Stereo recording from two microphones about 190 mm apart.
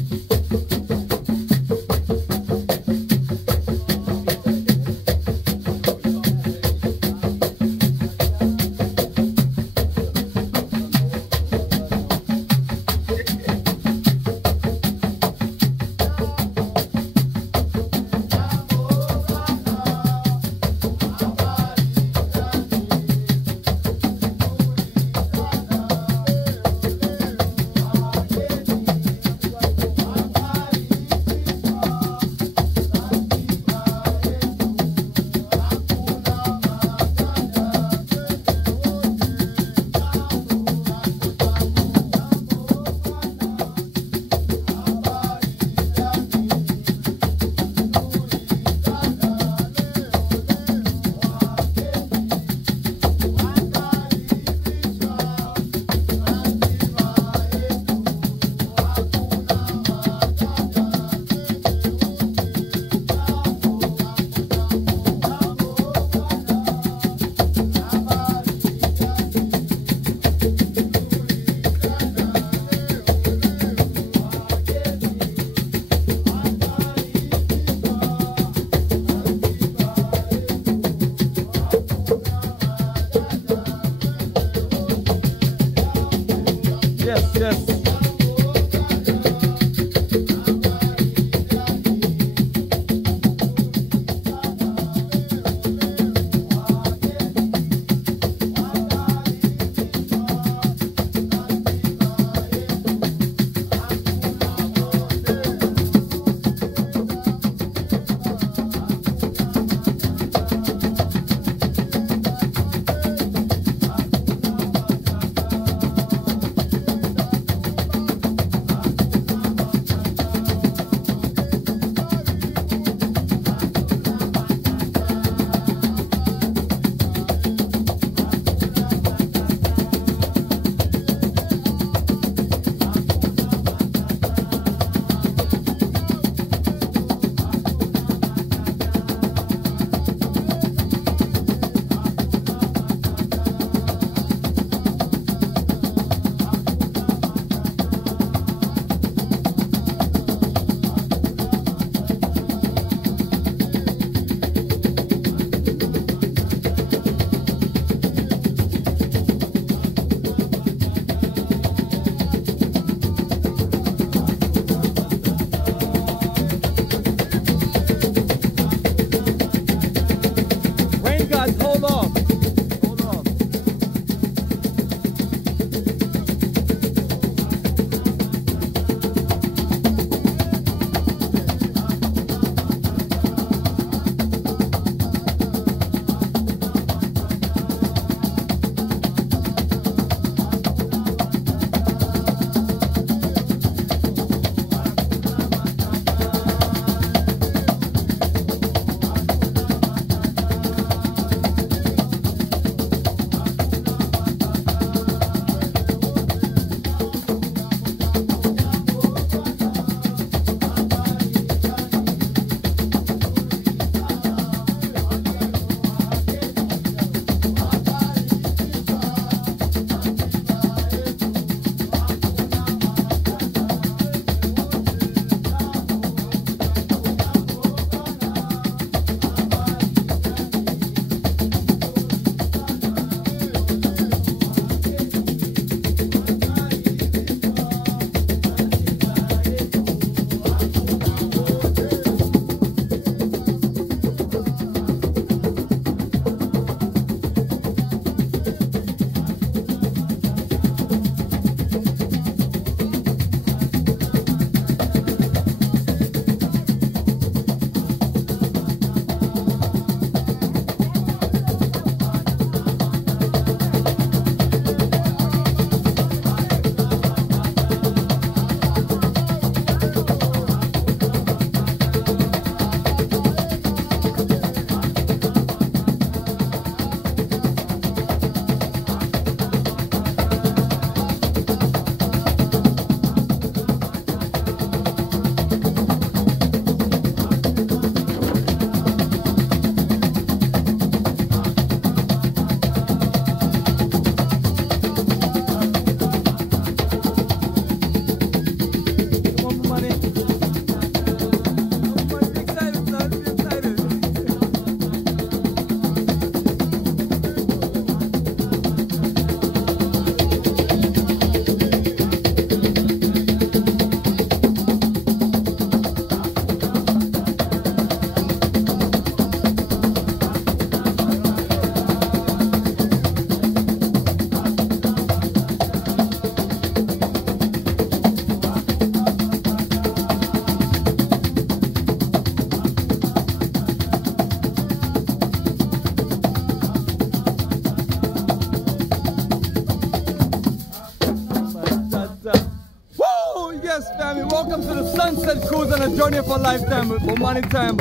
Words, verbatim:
Welcome to the Sunset Cruise and a journey of a lifetime with Bomani Tyehimba.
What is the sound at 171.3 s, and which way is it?
Music, centre (ahead or behind).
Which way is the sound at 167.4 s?
45° left (ahead or behind).